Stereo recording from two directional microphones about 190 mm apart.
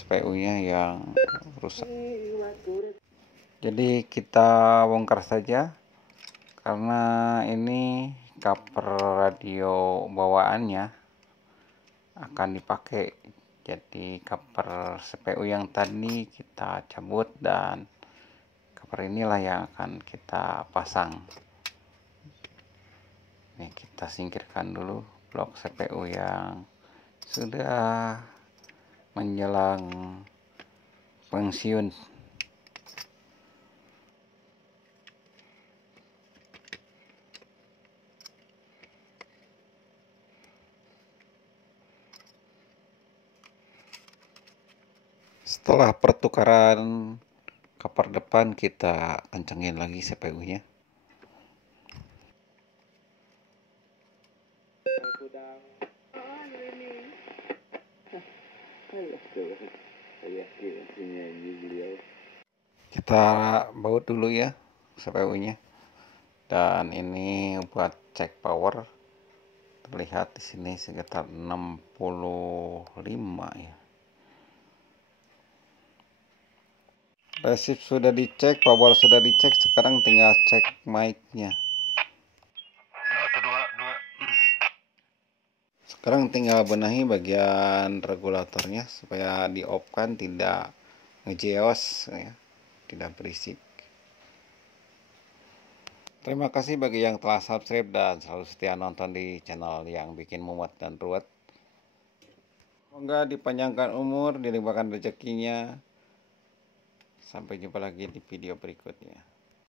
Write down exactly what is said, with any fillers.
S P U-nya yang rusak. Jadi kita bongkar saja, karena ini cover radio bawaannya akan dipakai. Jadi cover C P U yang tadi kita cabut dan cover inilah yang akan kita pasang. Ini kita singkirkan dulu blok C P U yang sudah menjelang pensiun. Setelah pertukaran cover depan, kita kencengin lagi C P U-nya. Kita baut dulu ya C P U-nya. Dan ini buat cek power. Terlihat di sini sekitar enam puluh lima ya. Resip sudah dicek, power sudah dicek, sekarang tinggal cek mic-nya. Sekarang tinggal benahi bagian regulatornya supaya di off-kan tidak ngejeos ya, tidak berisik. Terima kasih bagi yang telah subscribe dan selalu setia nonton di channel yang bikin mumet dan ruwet. Semoga dipanjangkan umur, dilimpahkan rezekinya. Sampai jumpa lagi di video berikutnya.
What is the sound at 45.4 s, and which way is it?
Speech, 40° left (ahead or behind).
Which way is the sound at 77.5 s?
30° left (ahead or behind).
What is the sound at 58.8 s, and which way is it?
Speech, 40° left (ahead or behind).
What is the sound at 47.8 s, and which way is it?
Speech, 30° left (ahead or behind).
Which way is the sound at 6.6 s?
10° left (ahead or behind).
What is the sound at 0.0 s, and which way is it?
Speech, 30° left (ahead or behind).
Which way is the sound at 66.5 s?
25° left (ahead or behind).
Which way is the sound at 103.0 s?
25° left (ahead or behind).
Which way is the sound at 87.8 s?
20° left (ahead or behind).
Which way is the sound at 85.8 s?
25° left (ahead or behind).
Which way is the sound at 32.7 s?
5° right (ahead or behind).